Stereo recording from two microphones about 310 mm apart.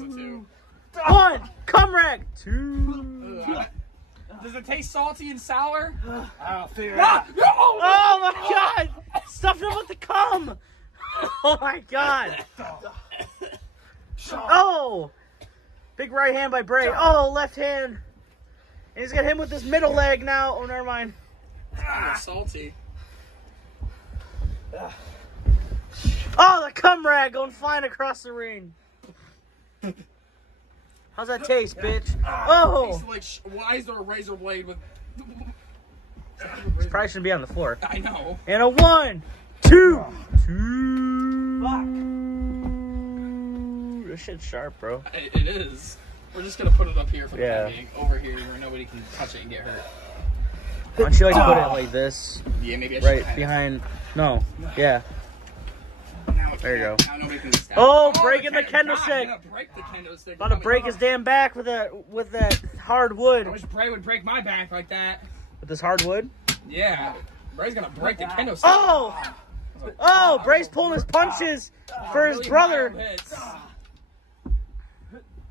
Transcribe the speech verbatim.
Two. One. Comrade. Two. Uh, Does it taste salty and sour? I'll figure it out. Oh, oh my god! Stuff's about to come! Oh my god! Oh! Big right hand by Bray. Oh, left hand. And he's got him with his middle leg now. Oh, never mind. Ah, salty. Oh, the cum rag going flying across the ring. How's that taste, bitch? Oh! It tastes like sh why is there a razor blade with... This probably shouldn't be on the floor. I know. And a one, two, two. Fuck. This shit's sharp, bro. It, it is. We're just gonna put it up here for the yeah. time being, over here where nobody can touch it and get hurt. Why don't you like oh. put it like this? Yeah, maybe I should. Right behind. No. Yeah. There you go. Oh, breaking the kendo stick. Break the kendo stick. About to break his damn back with that with that hard wood. I wish Bray would break my back like that. With this hard wood? Yeah. Bray's gonna break the kendo stick. Oh! Oh, Bray's pulling his punches for his brother.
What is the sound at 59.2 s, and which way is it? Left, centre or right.
Speech, right.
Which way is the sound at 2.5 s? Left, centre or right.
Centre.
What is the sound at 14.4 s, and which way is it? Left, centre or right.
Speech, centre.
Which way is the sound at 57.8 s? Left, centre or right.
Centre.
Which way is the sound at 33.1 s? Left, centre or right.
Right.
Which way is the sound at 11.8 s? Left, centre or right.
Centre.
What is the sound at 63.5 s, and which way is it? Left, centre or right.
Speech, right.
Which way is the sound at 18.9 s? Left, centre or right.
Centre.